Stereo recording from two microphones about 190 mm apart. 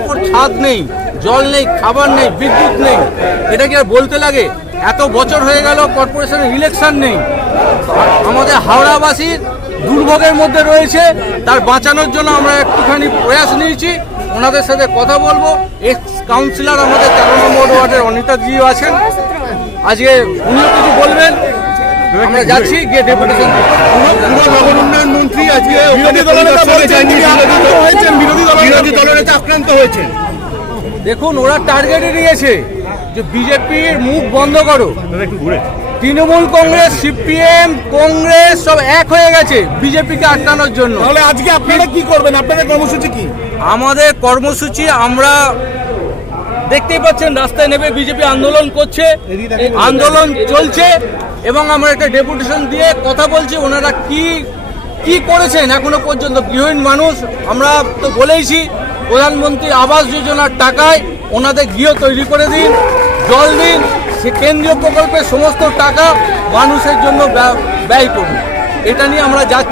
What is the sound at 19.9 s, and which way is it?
Speech, 5° right (ahead or behind).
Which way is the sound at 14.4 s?
5° right (ahead or behind).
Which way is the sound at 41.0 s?
30° left (ahead or behind).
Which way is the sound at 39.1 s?
10° right (ahead or behind).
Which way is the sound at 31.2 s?
10° right (ahead or behind).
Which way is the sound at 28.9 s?
55° right (ahead or behind).